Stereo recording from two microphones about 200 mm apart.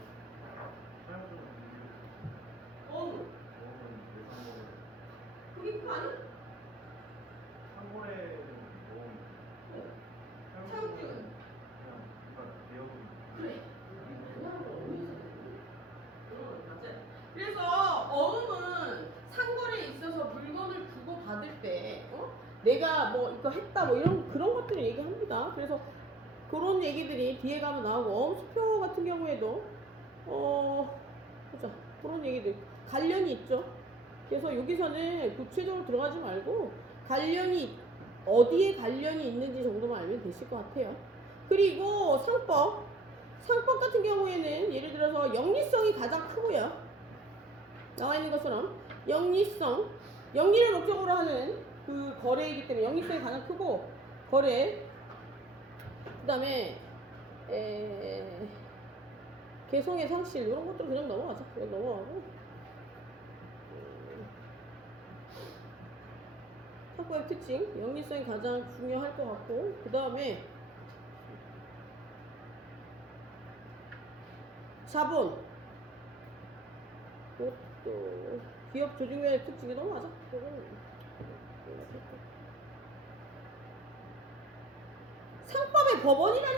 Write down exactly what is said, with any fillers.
어우. 그게 그거 아니? 삼월에 모험. 차용증은? 그냥 그러니까 대여금. 그래. 그래서 어음은 상거래에 있어서 물건을 주고 받을 때 어? 내가 뭐 이거 했다 뭐 이런 그런 것들을 얘기합니다. 그래서 그런 얘기들이 뒤에 가면 나오고 어음 수표 같은 경우에도 어 보자 그런 얘기들 관련이 있죠. 그래서 여기서는 구체적으로 들어가지 말고 관련이 어디에 관련이 있는지 정도만 알면 되실 것 같아요. 그리고 상법 상법 같은 경우에는 예를 들어서 영리성이 가장 크고요. 나와 있는 것처럼 영리성, 영리를 목적으로 하는 그 거래이기 때문에 영리성이 가장 크고 거래. 그 다음에 개성의 상실 이런 것들 그냥 넘어가자. 그냥 넘어가고 상법의 특징, 영리성이 가장 중요할 것 같고 그 다음에 자본, 또 기업 조직면의 특징이 넘어가자. 상법의 법원이라는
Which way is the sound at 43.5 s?
35° right (ahead or behind).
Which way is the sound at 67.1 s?
35° right (ahead or behind).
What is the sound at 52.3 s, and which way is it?
A woman's voice, 35° right (ahead or behind).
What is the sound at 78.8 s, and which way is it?
A woman's voice, 35° right (ahead or behind).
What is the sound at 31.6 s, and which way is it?
A woman's voice, 35° right (ahead or behind).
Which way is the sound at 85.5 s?
35° right (ahead or behind).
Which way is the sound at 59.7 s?
35° right (ahead or behind).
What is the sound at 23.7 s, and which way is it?
A woman's voice, 30° right (ahead or behind).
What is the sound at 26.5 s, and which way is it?
A woman's voice, 35° right (ahead or behind).